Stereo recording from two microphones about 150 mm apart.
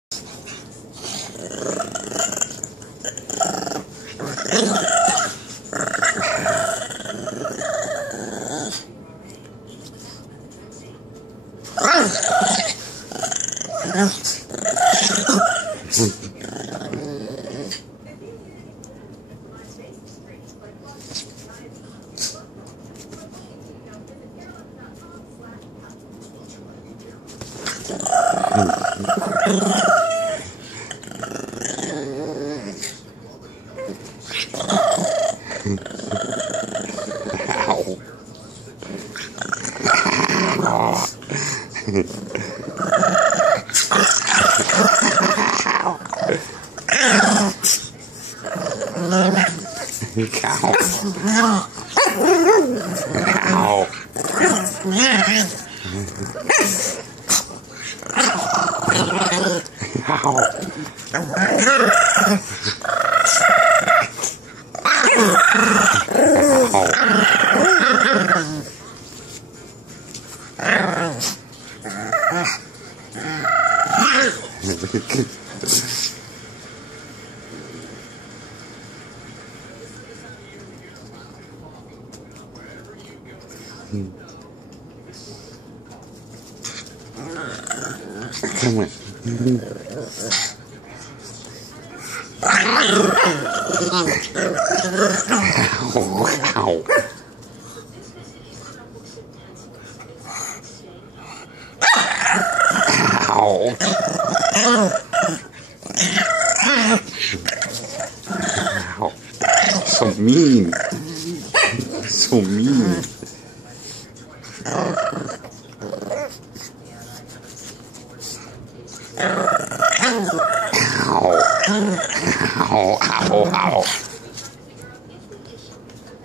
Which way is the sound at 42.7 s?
5° right (ahead or behind).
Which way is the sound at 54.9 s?
15° right (ahead or behind).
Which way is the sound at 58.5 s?
5° left (ahead or behind).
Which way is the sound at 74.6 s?
25° right (ahead or behind).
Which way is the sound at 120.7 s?
20° right (ahead or behind).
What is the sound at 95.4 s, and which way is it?
Dog, 30° right (ahead or behind).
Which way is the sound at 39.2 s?
5° right (ahead or behind).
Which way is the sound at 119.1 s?
15° left (ahead or behind).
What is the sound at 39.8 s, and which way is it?
Dog, 20° right (ahead or behind).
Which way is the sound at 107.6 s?
35° right (ahead or behind).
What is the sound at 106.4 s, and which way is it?
Dog, 20° right (ahead or behind).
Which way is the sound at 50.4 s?
20° right (ahead or behind).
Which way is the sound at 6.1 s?
15° right (ahead or behind).